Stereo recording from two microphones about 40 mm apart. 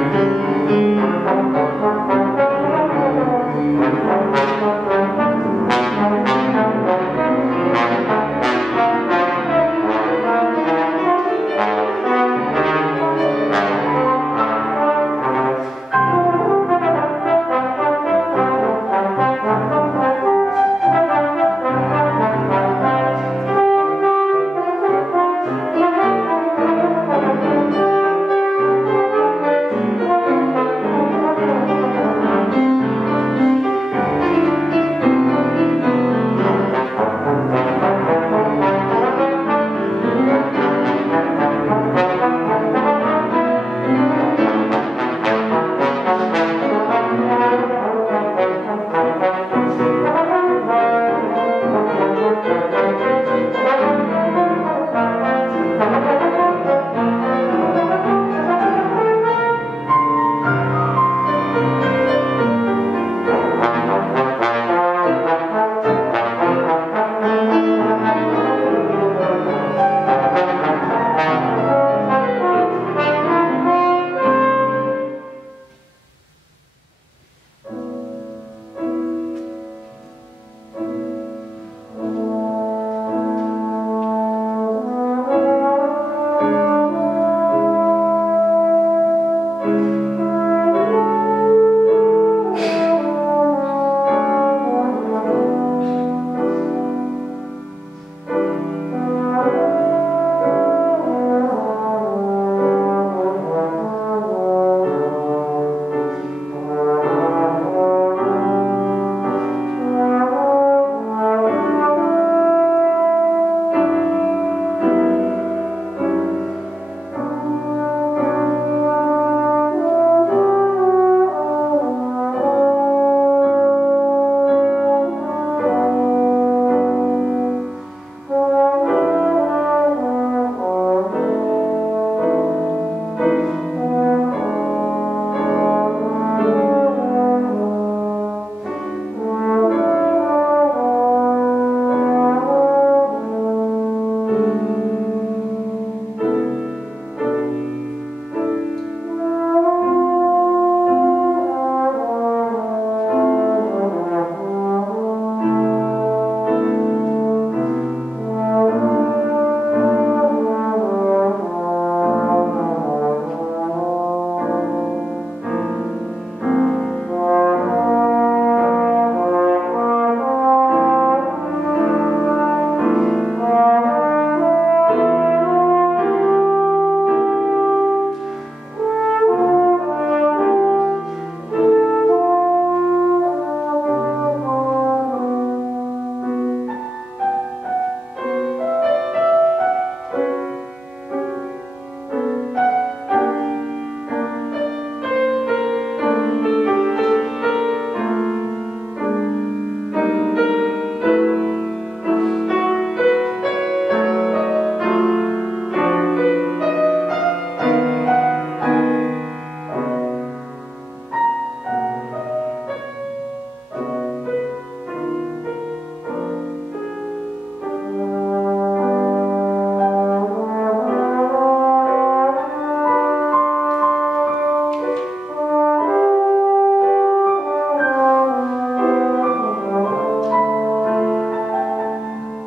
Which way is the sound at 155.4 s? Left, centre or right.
Centre.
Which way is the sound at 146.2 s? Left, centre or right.
Centre.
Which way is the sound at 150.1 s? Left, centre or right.
Centre.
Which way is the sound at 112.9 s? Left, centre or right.
Centre.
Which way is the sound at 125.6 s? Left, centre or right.
Centre.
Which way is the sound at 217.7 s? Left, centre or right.
Centre.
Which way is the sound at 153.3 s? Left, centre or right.
Centre.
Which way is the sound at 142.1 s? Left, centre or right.
Centre.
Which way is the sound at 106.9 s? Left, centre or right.
Centre.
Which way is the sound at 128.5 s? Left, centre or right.
Centre.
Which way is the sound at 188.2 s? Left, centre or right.
Centre.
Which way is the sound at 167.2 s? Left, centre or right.
Centre.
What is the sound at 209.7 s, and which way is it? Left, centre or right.
Music, centre.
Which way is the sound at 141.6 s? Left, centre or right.
Centre.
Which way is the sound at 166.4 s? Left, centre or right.
Centre.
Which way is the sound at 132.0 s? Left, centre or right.
Centre.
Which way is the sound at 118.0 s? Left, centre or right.
Centre.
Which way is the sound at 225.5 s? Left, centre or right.
Centre.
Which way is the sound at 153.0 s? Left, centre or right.
Centre.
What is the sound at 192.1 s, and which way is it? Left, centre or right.
Music, centre.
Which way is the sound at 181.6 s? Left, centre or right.
Centre.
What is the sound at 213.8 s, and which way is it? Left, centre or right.
Music, centre.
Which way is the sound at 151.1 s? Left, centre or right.
Centre.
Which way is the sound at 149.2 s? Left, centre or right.
Centre.